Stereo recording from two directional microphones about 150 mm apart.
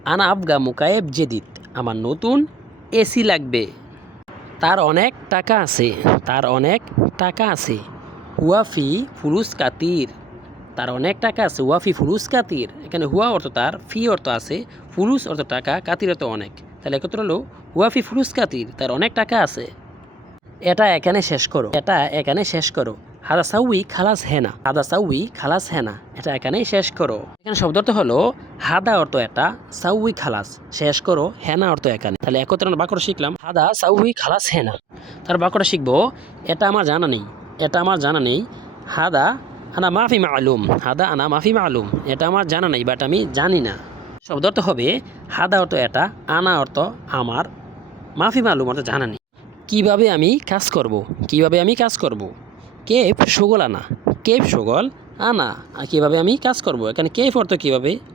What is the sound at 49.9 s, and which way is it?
Speech, 70° right (ahead or behind).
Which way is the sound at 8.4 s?
25° right (ahead or behind).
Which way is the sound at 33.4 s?
65° right (ahead or behind).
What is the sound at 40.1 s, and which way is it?
Speech, 70° right (ahead or behind).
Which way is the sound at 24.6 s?
20° right (ahead or behind).